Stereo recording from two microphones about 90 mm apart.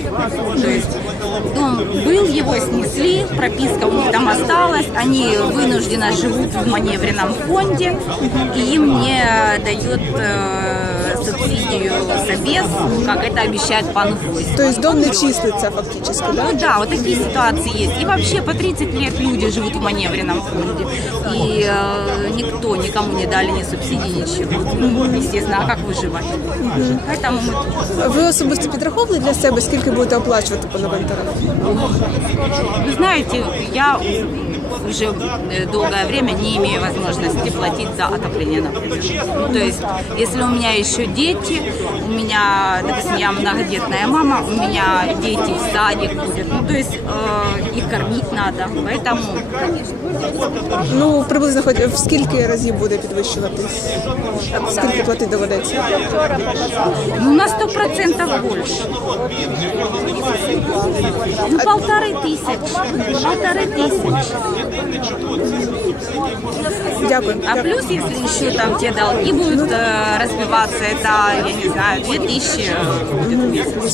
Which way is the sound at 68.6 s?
Centre (ahead or behind).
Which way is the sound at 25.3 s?
Centre (ahead or behind).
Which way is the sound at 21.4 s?
Centre (ahead or behind).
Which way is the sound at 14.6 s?
40° left (ahead or behind).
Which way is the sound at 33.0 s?
Centre (ahead or behind).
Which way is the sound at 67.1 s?
30° left (ahead or behind).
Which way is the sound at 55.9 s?
20° right (ahead or behind).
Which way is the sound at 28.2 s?
40° left (ahead or behind).